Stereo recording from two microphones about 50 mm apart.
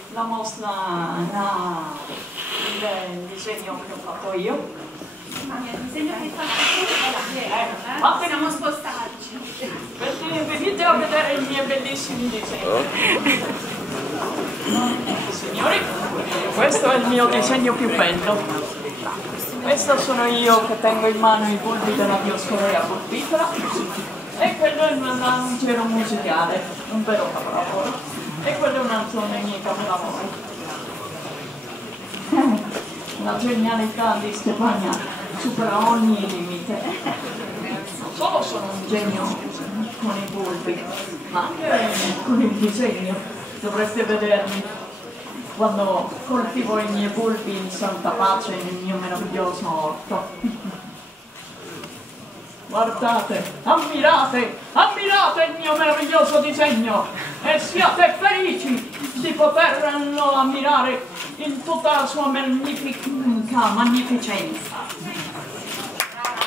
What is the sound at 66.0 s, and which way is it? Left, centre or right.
Clapping, left.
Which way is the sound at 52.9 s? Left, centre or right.
Centre.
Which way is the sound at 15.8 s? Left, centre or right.
Centre.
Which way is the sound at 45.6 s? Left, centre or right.
Left.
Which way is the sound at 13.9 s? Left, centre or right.
Centre.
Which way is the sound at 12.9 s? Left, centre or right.
Right.